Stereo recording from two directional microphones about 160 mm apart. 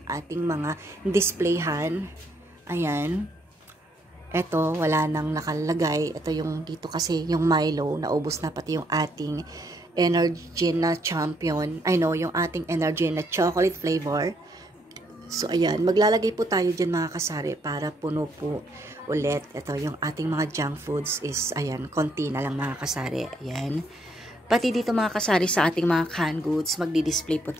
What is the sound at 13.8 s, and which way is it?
A woman's voice, 20° right (ahead or behind).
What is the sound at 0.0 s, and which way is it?
A woman's voice, 20° right (ahead or behind).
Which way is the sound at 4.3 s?
15° right (ahead or behind).